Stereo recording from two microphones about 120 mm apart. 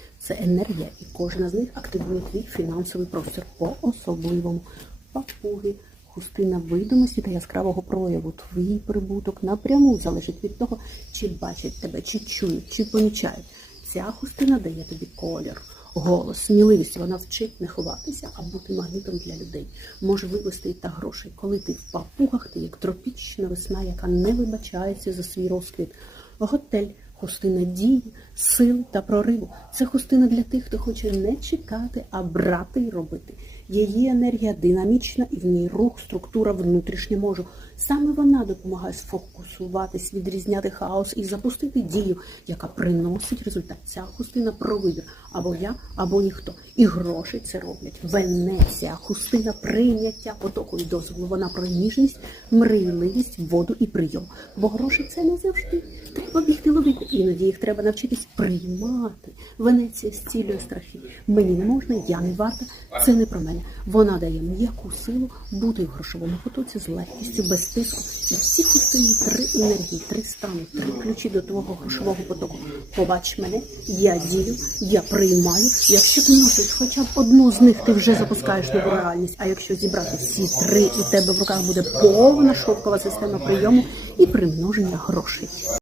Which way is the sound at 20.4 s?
25° right (ahead or behind).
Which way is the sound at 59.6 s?
25° right (ahead or behind).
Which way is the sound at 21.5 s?
35° right (ahead or behind).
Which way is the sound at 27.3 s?
35° right (ahead or behind).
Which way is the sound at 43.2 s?
30° right (ahead or behind).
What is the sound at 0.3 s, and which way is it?
Speech, 30° right (ahead or behind).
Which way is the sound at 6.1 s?
25° right (ahead or behind).